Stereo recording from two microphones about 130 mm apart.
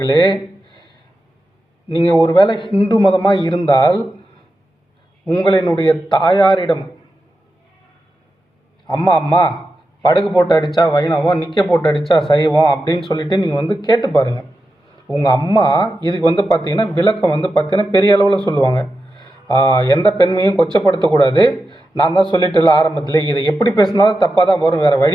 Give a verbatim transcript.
நீங்கள் ஒருவேளை ஹிந்து மதமாக இருந்தால் உங்களினுடைய தாயாரிடம் அம்மா அம்மா படகு போட்டு அடித்தா வைணவம், நிற்க போட்டு அடித்தா சைவம் அப்படின்னு சொல்லிட்டு நீங்கள் வந்து கேட்டு பாருங்கள். உங்கள் அம்மா இதுக்கு வந்து பார்த்திங்கன்னா விளக்கம் வந்து பார்த்திங்கன்னா பெரிய அளவில் சொல்லுவாங்க. எந்த பெண்மையும் கொச்சப்படுத்தக்கூடாது. நான் தான் சொல்லிட்டு இல்லை ஆரம்பத்தில், இதை எப்படி பேசினாலும் தப்பாக தான் வரும், வேறு வழி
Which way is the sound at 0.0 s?
35° left (ahead or behind).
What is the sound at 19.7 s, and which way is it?
A man's voice, 30° left (ahead or behind).